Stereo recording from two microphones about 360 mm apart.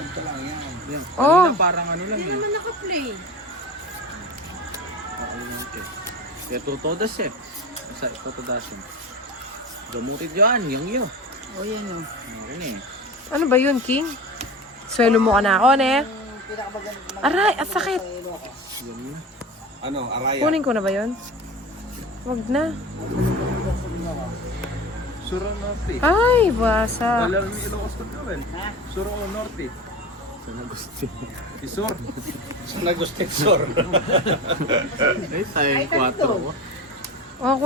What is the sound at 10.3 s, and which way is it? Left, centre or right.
Speech, right.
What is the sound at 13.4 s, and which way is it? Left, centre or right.
Speech, centre.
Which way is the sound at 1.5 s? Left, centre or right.
Right.